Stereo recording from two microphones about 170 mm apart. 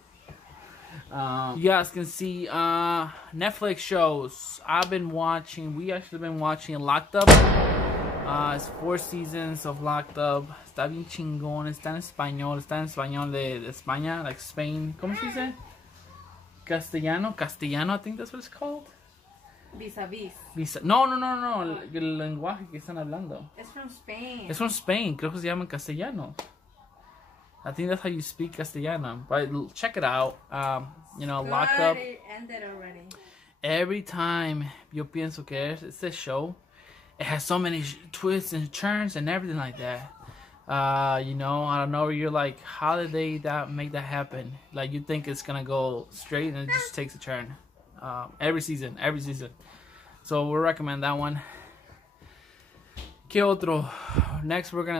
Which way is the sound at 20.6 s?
Centre (ahead or behind).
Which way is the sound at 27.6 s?
5° left (ahead or behind).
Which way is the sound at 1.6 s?
10° left (ahead or behind).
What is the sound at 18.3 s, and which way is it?
Speech, 5° right (ahead or behind).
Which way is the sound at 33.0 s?
5° right (ahead or behind).